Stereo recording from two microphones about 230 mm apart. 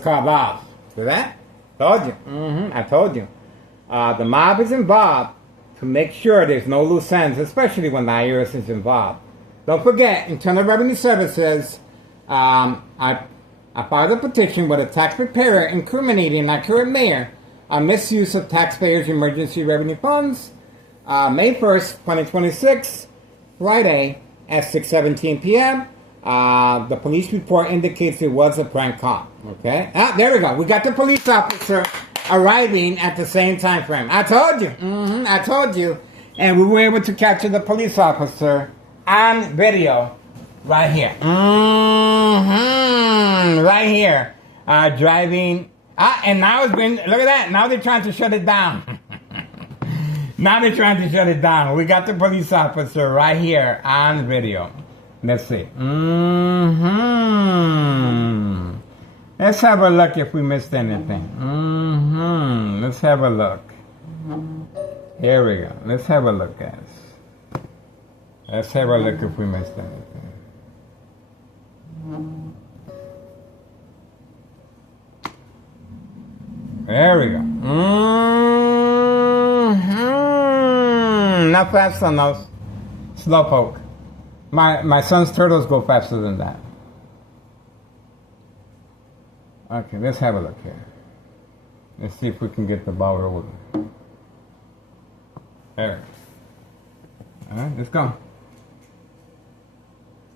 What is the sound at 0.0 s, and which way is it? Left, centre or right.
Speech, centre.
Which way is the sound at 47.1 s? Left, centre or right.
Left.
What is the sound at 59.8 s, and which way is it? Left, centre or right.
A man's voice, left.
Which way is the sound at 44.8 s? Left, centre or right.
Left.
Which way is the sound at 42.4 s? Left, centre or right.
Left.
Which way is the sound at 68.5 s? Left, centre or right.
Left.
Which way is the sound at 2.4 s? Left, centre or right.
Right.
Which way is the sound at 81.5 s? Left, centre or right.
Centre.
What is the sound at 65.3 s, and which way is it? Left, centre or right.
Speech, left.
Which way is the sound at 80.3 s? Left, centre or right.
Centre.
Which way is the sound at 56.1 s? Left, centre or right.
Left.